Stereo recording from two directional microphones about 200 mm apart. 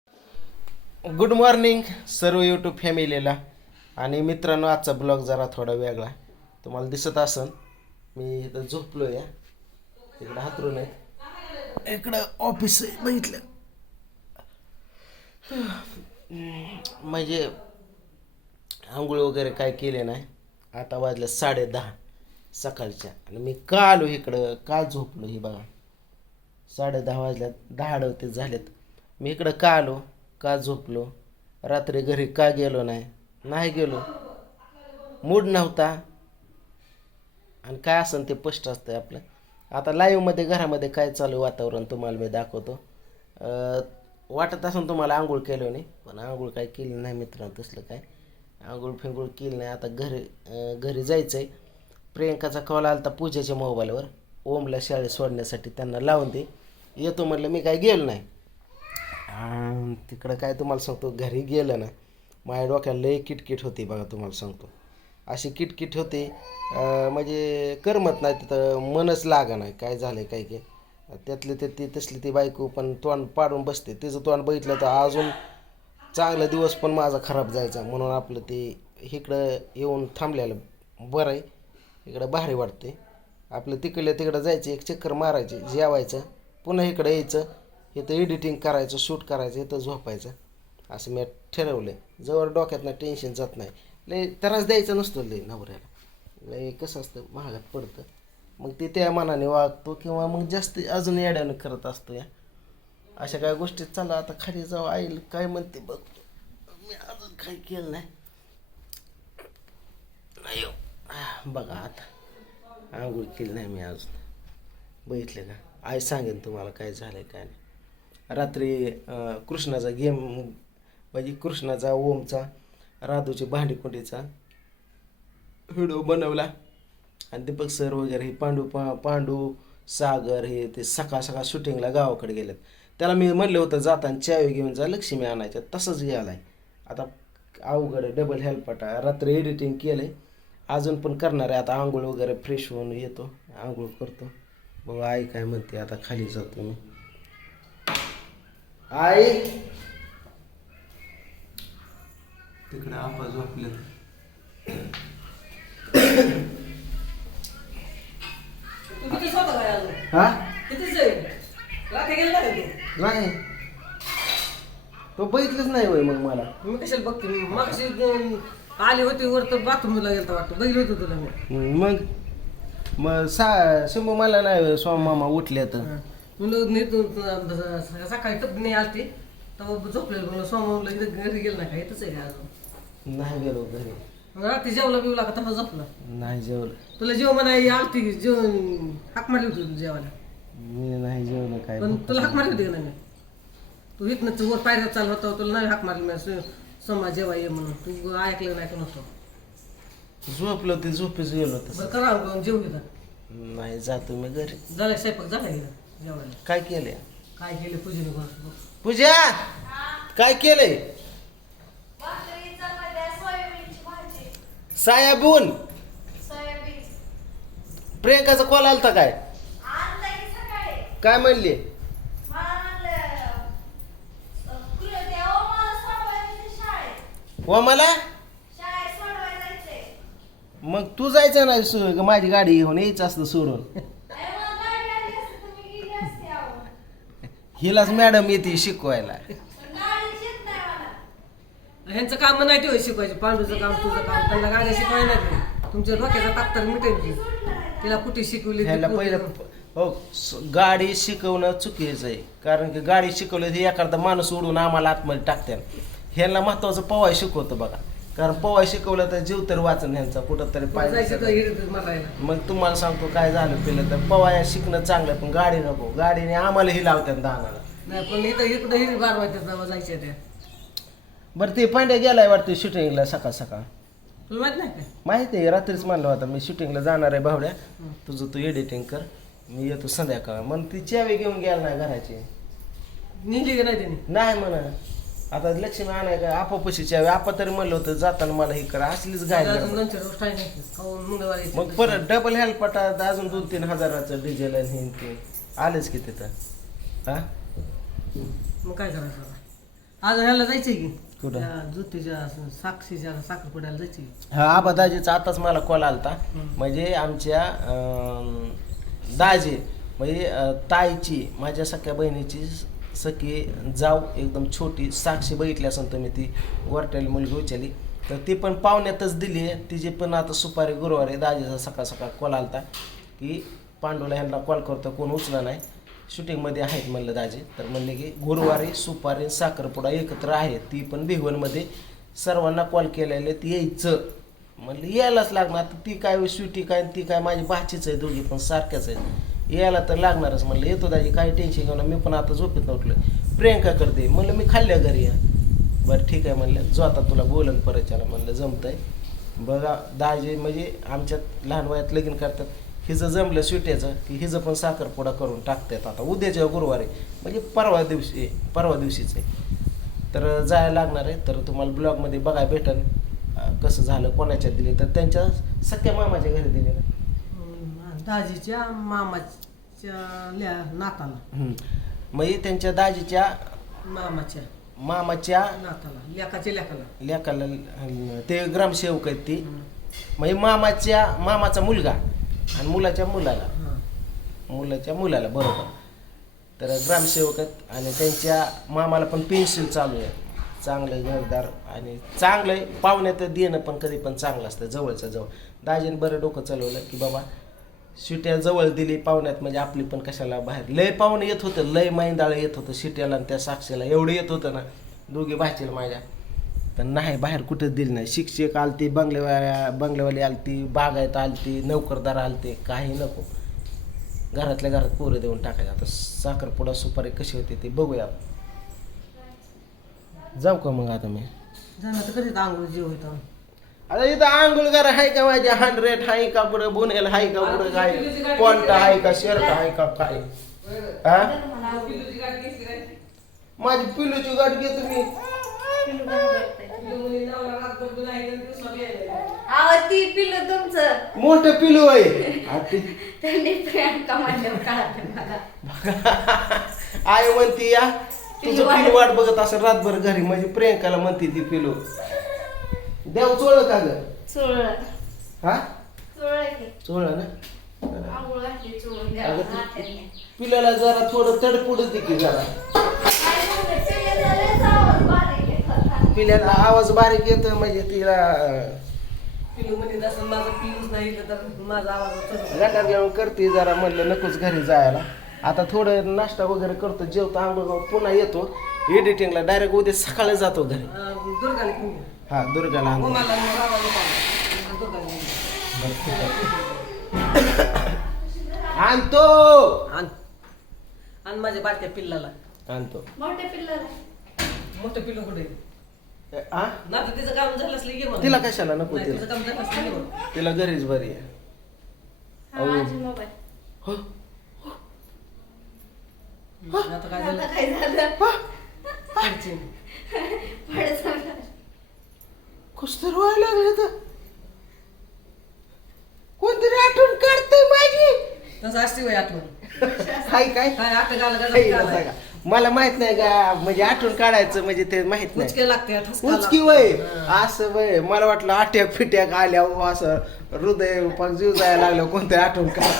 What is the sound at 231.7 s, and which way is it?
Speech, 35° right (ahead or behind).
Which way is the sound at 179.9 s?
20° left (ahead or behind).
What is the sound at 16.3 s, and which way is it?
Speech, 5° left (ahead or behind).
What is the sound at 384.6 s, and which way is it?
Speech, centre (ahead or behind).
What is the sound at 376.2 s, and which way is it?
Speech, 25° left (ahead or behind).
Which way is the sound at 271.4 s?
15° right (ahead or behind).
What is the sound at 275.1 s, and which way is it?
Speech, 20° right (ahead or behind).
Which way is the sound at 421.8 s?
15° left (ahead or behind).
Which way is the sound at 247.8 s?
20° left (ahead or behind).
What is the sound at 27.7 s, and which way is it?
Speech, 5° left (ahead or behind).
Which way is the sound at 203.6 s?
Centre (ahead or behind).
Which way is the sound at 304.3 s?
15° right (ahead or behind).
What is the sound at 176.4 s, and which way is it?
A man's voice, 20° left (ahead or behind).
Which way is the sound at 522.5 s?
10° right (ahead or behind).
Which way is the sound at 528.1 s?
Centre (ahead or behind).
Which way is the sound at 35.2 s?
10° left (ahead or behind).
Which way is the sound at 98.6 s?
10° right (ahead or behind).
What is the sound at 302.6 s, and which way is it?
A woman's voice, 10° left (ahead or behind).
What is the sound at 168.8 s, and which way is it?
A man's voice, 15° left (ahead or behind).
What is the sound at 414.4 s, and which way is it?
Speech, 5° right (ahead or behind).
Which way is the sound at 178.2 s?
15° left (ahead or behind).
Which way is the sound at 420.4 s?
20° right (ahead or behind).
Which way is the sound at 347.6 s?
Centre (ahead or behind).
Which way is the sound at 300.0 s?
20° left (ahead or behind).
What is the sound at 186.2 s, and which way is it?
Speech, 20° right (ahead or behind).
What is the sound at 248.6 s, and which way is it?
Speech, centre (ahead or behind).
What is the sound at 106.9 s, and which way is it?
Speech, 5° right (ahead or behind).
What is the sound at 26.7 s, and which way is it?
Speech, 20° right (ahead or behind).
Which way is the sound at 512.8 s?
5° right (ahead or behind).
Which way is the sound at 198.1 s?
20° left (ahead or behind).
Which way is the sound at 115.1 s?
Centre (ahead or behind).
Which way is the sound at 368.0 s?
20° left (ahead or behind).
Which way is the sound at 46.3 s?
5° left (ahead or behind).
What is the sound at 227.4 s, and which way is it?
A man's voice, 30° left (ahead or behind).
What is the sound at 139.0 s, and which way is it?
Speech, 20° right (ahead or behind).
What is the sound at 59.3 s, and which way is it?
Speech, 5° left (ahead or behind).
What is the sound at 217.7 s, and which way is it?
A man's voice, 40° left (ahead or behind).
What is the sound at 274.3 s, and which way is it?
Speech, 20° left (ahead or behind).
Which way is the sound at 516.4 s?
5° right (ahead or behind).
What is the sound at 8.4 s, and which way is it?
Speech, 25° right (ahead or behind).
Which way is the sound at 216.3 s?
5° left (ahead or behind).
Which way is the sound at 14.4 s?
10° left (ahead or behind).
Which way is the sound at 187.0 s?
5° left (ahead or behind).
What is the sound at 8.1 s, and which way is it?
Speech, 10° right (ahead or behind).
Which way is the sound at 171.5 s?
Centre (ahead or behind).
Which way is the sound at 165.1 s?
10° right (ahead or behind).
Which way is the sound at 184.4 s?
15° left (ahead or behind).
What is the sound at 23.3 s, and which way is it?
Speech, 5° left (ahead or behind).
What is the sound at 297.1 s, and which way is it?
Speech, 5° right (ahead or behind).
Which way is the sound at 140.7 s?
Centre (ahead or behind).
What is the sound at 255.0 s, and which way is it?
Speech, centre (ahead or behind).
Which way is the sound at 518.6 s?
25° left (ahead or behind).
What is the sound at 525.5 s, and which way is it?
A woman's voice, 45° left (ahead or behind).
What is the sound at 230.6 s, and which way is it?
A man's voice, 5° right (ahead or behind).